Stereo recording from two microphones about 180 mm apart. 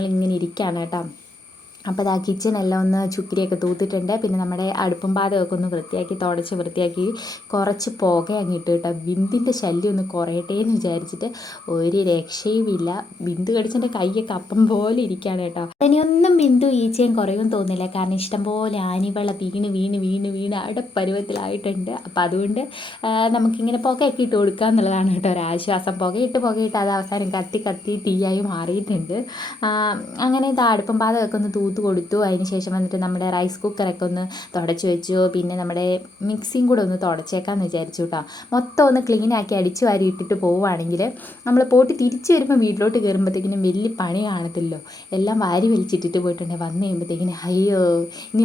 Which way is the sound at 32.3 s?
20° left (ahead or behind).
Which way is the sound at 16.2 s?
35° left (ahead or behind).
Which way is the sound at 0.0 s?
25° left (ahead or behind).